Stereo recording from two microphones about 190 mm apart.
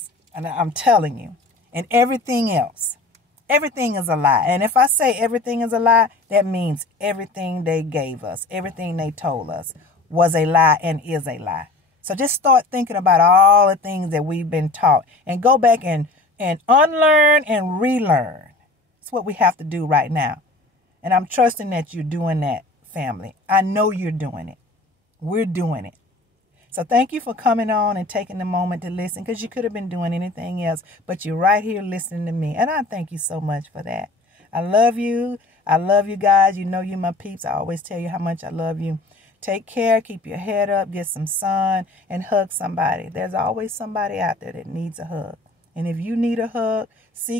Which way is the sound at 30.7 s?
10° right (ahead or behind).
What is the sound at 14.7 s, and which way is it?
Speech, 5° right (ahead or behind).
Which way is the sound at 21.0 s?
10° right (ahead or behind).